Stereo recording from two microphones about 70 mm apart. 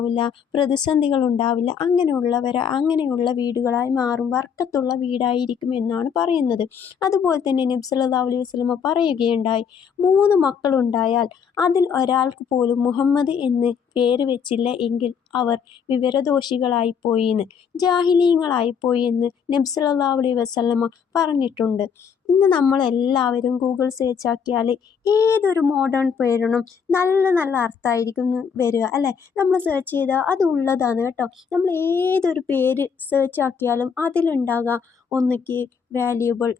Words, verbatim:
പ്രതിസന്ധികൾ ഉണ്ടാവില്ല. അങ്ങനെയുള്ളവർ അങ്ങനെയുള്ള വീടുകളായി മാറും, ബർക്കത്തുള്ള വീടായിരിക്കും എന്നാണ് പറയുന്നത്. അതുപോലെ തന്നെ നബി സല്ലല്ലാഹു അലൈഹി വസല്ലം പറയുകയുണ്ടായി, മൂന്ന് മക്കളുണ്ടായാൽ അതിൽ ഒരാൾക്ക് പോലും മുഹമ്മദ് എന്ന് പേര് വെച്ചില്ല എങ്കിൽ അവർ വിവരദോഷികളായിപ്പോയി എന്ന്, ജാഹിലീങ്ങളായിപ്പോയി എന്ന് നബി സല്ലല്ലാഹു അലൈഹി വസല്ലം പറഞ്ഞിട്ടുണ്ട്. ഇന്ന് നമ്മളെല്ലാവരും ഗൂഗിൾ സെർച്ച് ആക്കിയാൽ ഏതൊരു മോഡേൺ പേരിനും നല്ല നല്ല അർത്ഥമായിരിക്കും വരിക അല്ലേ. നമ്മൾ സെർച്ച് ചെയ്താൽ അത് ഉള്ളതാണ് കേട്ടോ. നമ്മൾ ഏതൊരു പേര് സെർച്ച് ആക്കിയാലും അതിലുണ്ടാകുക ഒന്നിക്ക് വാല്യുബിൾ,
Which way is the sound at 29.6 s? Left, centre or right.
Left.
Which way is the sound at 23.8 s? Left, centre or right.
Left.